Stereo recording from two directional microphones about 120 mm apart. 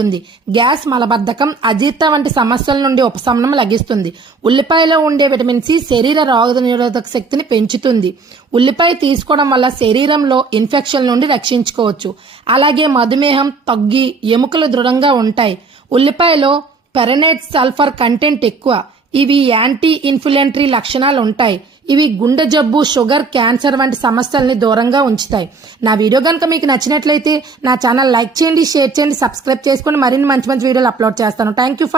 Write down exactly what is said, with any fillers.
Gas, మలబద్ధకం, అజీర్ణ వంటి సమస్యల నుండి ఉపశమనం లభిస్తుంది. ఉల్లిపాయలో ఉండే విటమిన్ సి శరీర రోగ నిరోధక శక్తిని పెంచుతుంది. ఉల్లిపాయ తీసుకోవడం వల్ల శరీరంలో ఇన్ఫెక్షన్ నుండి రక్షించుకోవచ్చు. అలాగే మధుమేహం తగ్గి ఎముకలు దృఢంగా ఉంటాయి. ఉల్లిపాయలో పెరనేట్ సల్ఫర్ కంటెంట్ ఎక్కువ. ఇవి యాంటీ ఇన్ఫ్లమేటరీ లక్షణాలు ఉంటాయి. ఇవి గుండె జబ్బు, షుగర్, క్యాన్సర్ వంటి సమస్యల్ని దూరంగా ఉంచుతాయి. నా వీడియో కనుక మీకు నచ్చినట్లయితే నా ఛానల్ లైక్ చేయండి, షేర్ చేయండి, సబ్స్క్రైబ్ చేసుకుని మరిన్ని మంచి మంచి వీడియోలు అప్లోడ్ చేస్తాను. Thank you for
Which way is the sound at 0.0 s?
40° right (ahead or behind).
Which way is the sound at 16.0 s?
50° right (ahead or behind).